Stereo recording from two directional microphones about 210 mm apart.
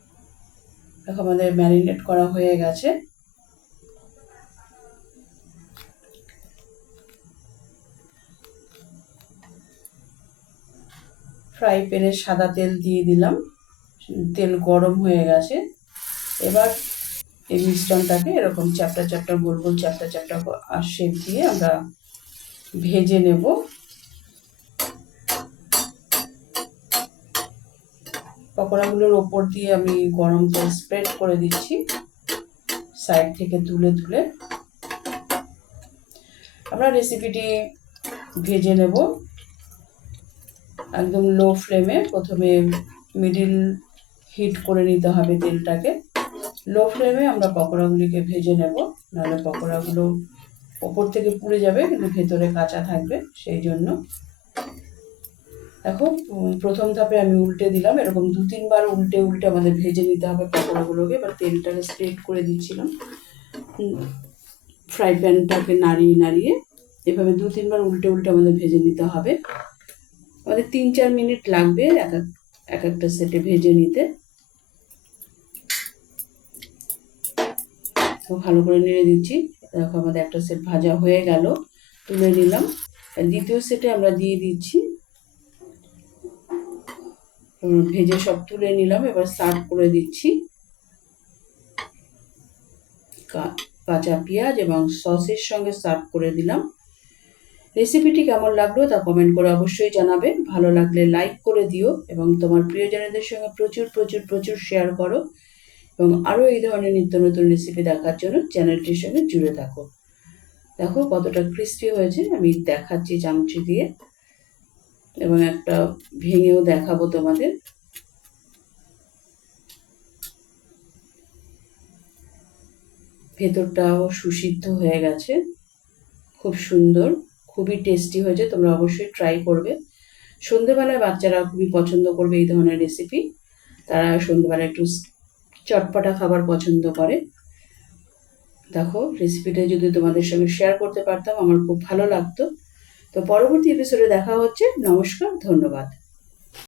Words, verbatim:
দেখো আমাদের ম্যারিনেট করা হয়ে গেছে। ফ্রাই প্যানে সাদা তেল দিয়ে দিলাম, তেল গরম হয়ে গেছে। এবার এই মিশ্রণটাকে এরকম চ্যাপটা চ্যাপটা গোল গোল চ্যাপটা চ্যাপটা আর শেপ দিয়ে আমরা ভেজে নেব। পকোড়াগুলোর ওপর দিয়ে আমি গরম তেল স্প্রেড করে দিচ্ছি, সাইড থেকে তুলে তুলে। আমরা রেসিপিটি ভেজে নেব একদম লো ফ্লেমে। প্রথমে মিডিল হিট করে নিতে হবে তেলটাকে। লো ফ্লেমে আমরা পকোড়াগুলিকে ভেজে নেব, নাহলে পকোড়াগুলো ওপর থেকে পুড়ে যাবে কিন্তু ভেতরে কাঁচা থাকবে, সেই জন্য। দেখো প্রথম ধাপে আমি উল্টে দিলাম, এরকম দু তিনবার উল্টে উল্টে আমাদের ভেজে নিতে হবে পকোড়াগুলোকে। এবার তেলটাকে স্প্রেড করে দিচ্ছিলাম, ফ্রাই প্যানটাকে নাড়িয়ে নাড়িয়ে এভাবে দু তিনবার উল্টে উল্টে আমাদের ভেজে নিতে হবে। আমাদের তিন চার মিনিট লাগবে এক এক একটা সেটে ভেজে নিতে। তো ভালো করে নেড়ে দিচ্ছি। দেখো আমাদের একটা সেট ভাজা হয়ে গেল, তুলে নিলাম। দ্বিতীয় সেটে আমরা দিয়ে দিচ্ছি, ভেজে সব তুলে নিলাম। এবার সার্ভ করে দিচ্ছি কাঁচা পেঁয়াজ এবং সসের সঙ্গে সার্ভ করে দিলাম। রেসিপিটি কেমন লাগলো তা কমেন্ট করে অবশ্যই জানাবে। ভালো লাগলে লাইক করে দিও এবং তোমার প্রিয়জনদের সঙ্গে প্রচুর প্রচুর প্রচুর শেয়ার করো এবং আরও এই ধরনের নিত্য নতুন রেসিপি দেখার জন্য চ্যানেলটির সঙ্গে জুড়ে থাকো। দেখো কতটা ক্রিস্পি হয়েছে, আমি দেখাচ্ছি চামচি দিয়ে এবং একটা ভেঙেও দেখাবো তোমাদের। ভেতরটাও সুসিদ্ধ হয়ে গেছে, খুব সুন্দর, খুবই টেস্টি হয়েছে। তোমরা অবশ্যই ট্রাই করবে। সন্ধ্যেবেলায় বাচ্চারা খুবই পছন্দ করবে এই ধরনের রেসিপি। তারা সন্ধ্যেবেলায় একটু চটপটা খাবার পছন্দ করে। দেখো রেসিপিটা যদি তোমাদের সঙ্গে শেয়ার করতে পারতাম আমার খুব ভালো লাগতো। তো পরবর্তী এপিসোডে দেখা হচ্ছে। নমস্কার, ধন্যবাদ।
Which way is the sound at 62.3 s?
5° right (ahead or behind).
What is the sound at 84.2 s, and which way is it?
Speech, 10° right (ahead or behind).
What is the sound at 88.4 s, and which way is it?
Speech, 10° right (ahead or behind).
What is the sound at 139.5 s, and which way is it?
Speech, 5° right (ahead or behind).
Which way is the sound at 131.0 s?
10° right (ahead or behind).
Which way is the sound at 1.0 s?
Centre (ahead or behind).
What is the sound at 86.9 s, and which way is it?
Dishes, centre (ahead or behind).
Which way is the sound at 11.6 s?
Centre (ahead or behind).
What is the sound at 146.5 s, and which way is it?
Hiss, 35° right (ahead or behind).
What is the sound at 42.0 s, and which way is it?
Speech, centre (ahead or behind).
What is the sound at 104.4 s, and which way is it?
Speech, 10° right (ahead or behind).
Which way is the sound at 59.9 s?
5° right (ahead or behind).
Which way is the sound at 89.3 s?
Centre (ahead or behind).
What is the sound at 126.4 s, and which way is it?
Speech, 5° right (ahead or behind).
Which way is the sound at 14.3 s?
Centre (ahead or behind).